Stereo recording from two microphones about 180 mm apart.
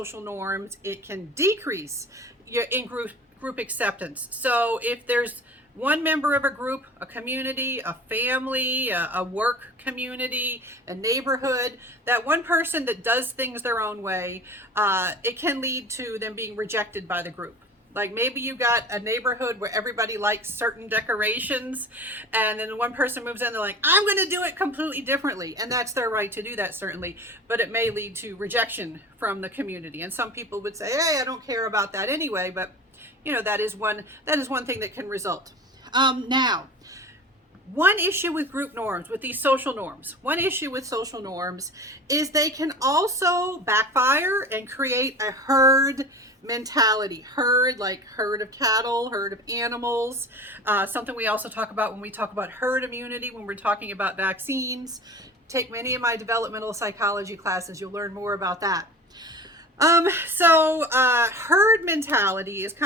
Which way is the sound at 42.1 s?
20° right (ahead or behind).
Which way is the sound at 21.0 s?
10° right (ahead or behind).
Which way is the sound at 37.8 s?
10° right (ahead or behind).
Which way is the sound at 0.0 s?
15° right (ahead or behind).